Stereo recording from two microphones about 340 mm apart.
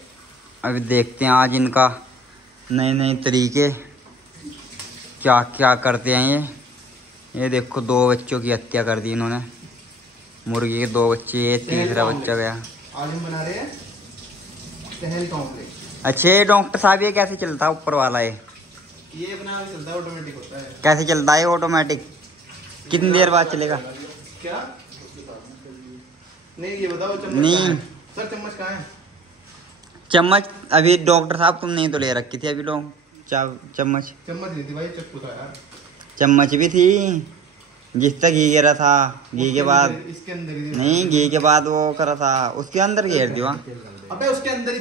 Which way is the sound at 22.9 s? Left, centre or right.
Centre.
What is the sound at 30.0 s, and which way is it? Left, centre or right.
A man's voice, centre.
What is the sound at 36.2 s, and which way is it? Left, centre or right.
Speech, right.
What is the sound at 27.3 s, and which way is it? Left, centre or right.
A man's voice, centre.